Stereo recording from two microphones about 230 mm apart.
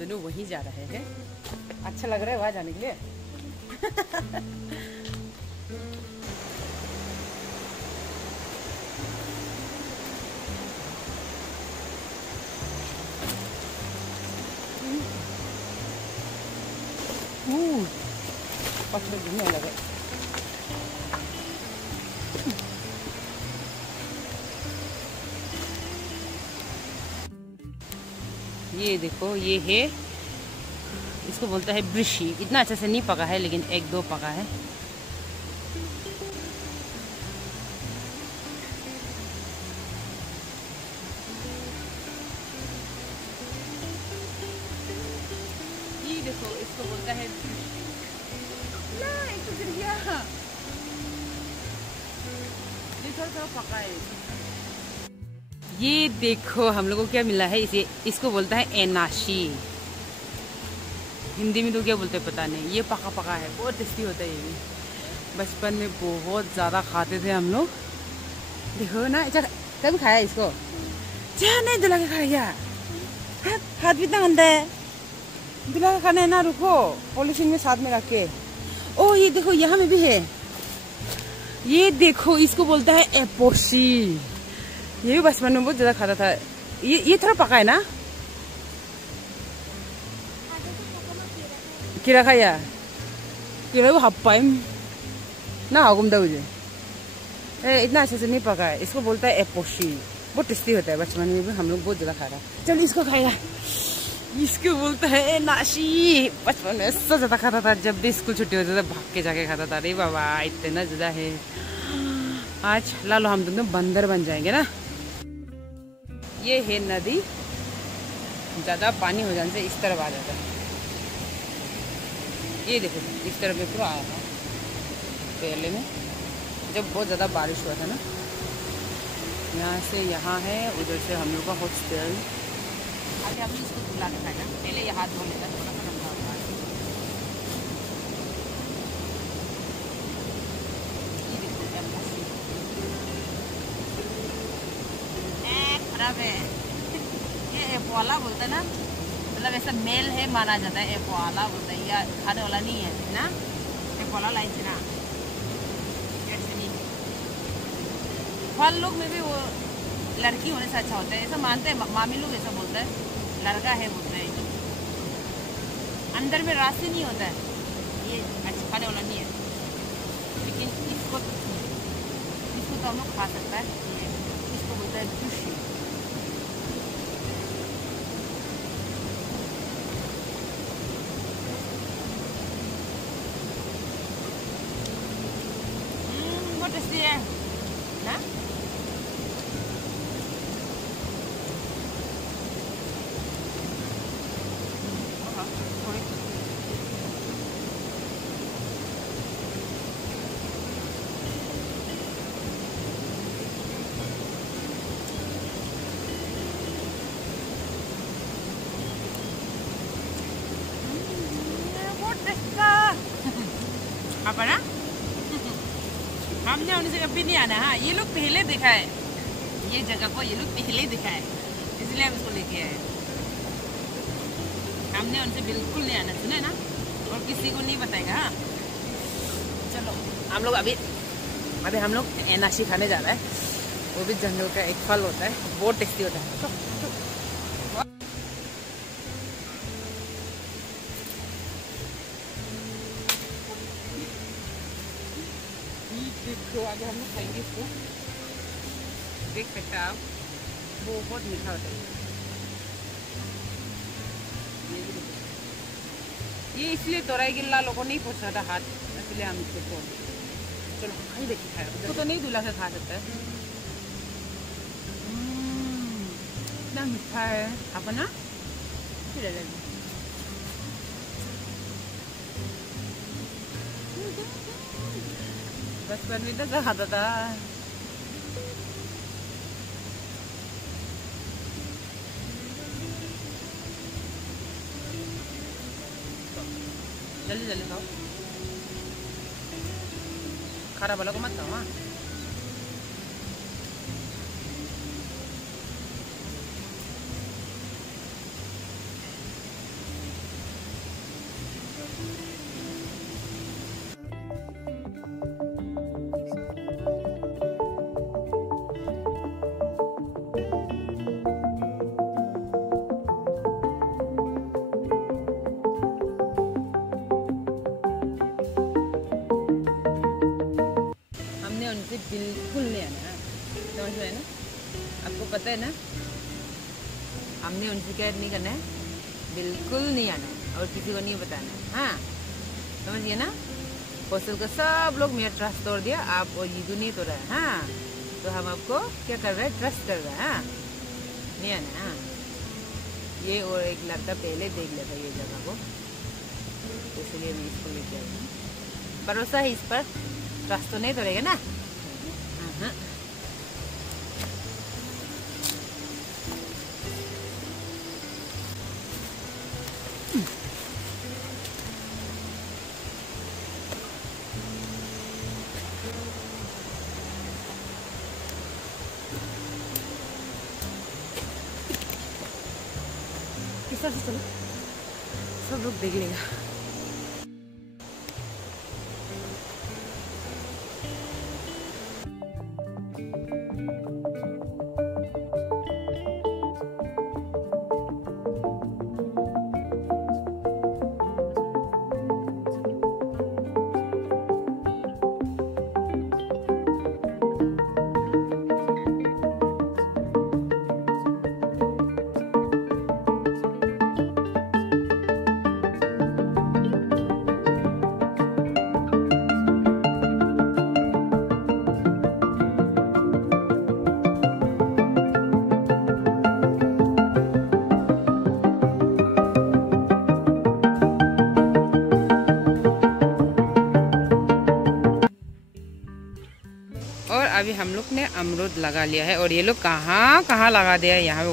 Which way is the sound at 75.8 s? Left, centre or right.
Centre.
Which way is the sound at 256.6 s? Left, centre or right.
Centre.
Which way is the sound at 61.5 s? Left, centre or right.
Centre.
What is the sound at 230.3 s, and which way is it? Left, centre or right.
Speech, centre.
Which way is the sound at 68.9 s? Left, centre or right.
Centre.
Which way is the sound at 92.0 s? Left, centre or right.
Centre.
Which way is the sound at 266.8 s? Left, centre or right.
Centre.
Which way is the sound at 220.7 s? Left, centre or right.
Centre.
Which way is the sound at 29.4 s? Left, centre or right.
Centre.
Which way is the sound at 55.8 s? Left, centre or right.
Centre.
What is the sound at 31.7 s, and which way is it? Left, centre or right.
Speech, centre.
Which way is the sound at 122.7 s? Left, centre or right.
Centre.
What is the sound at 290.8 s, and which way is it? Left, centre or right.
Speech, centre.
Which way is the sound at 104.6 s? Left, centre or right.
Centre.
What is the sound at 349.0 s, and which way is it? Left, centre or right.
Speech, centre.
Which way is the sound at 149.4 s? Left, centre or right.
Centre.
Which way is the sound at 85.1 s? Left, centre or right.
Centre.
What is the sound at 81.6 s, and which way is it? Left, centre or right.
Speech, centre.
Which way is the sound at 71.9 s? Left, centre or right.
Centre.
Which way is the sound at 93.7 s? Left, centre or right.
Right.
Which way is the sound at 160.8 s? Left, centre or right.
Centre.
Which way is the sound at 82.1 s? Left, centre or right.
Right.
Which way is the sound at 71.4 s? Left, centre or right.
Centre.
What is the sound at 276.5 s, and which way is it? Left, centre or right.
Speech, centre.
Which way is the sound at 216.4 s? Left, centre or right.
Centre.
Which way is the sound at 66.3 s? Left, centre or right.
Centre.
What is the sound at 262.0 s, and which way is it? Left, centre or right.
Speech, centre.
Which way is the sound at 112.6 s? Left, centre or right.
Centre.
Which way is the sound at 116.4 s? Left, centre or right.
Centre.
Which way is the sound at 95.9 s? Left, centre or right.
Centre.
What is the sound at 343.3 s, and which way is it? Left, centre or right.
Speech, centre.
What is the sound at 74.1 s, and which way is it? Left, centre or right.
Speech, centre.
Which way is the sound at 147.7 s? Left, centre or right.
Centre.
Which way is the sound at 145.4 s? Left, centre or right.
Centre.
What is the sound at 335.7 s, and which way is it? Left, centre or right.
Speech, centre.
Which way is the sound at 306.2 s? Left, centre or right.
Centre.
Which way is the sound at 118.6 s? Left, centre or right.
Centre.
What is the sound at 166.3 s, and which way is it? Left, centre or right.
Speech, centre.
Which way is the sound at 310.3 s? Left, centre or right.
Centre.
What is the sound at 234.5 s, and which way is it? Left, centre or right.
Speech, centre.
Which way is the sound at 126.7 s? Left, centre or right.
Centre.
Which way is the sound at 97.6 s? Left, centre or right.
Centre.